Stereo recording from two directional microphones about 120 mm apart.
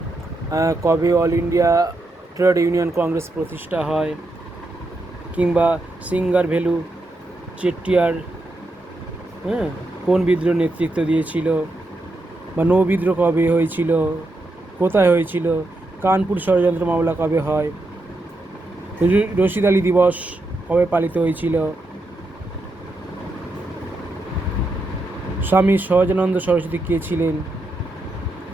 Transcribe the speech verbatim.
কবে all India trade union Congress প্রতিষ্ঠা হয়, কিংবা সিঙ্গার ভ্যালু চেট্টিয়ার হ্যাঁ কোন বিদ্রোহ নেতৃত্ব দিয়েছিল, বা নৌ বিদ্রোহ কবে হয়েছিল, কোথায় হয়েছিল, কানপুর ষড়যন্ত্র মামলা কবে হয়, রশিদ আলী দিবস কবে পালিত হয়েছিল, স্বামী সহজানন্দ সরস্বতী কে ছিলেন,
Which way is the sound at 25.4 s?
15° right (ahead or behind).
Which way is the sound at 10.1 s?
5° right (ahead or behind).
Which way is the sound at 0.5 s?
25° right (ahead or behind).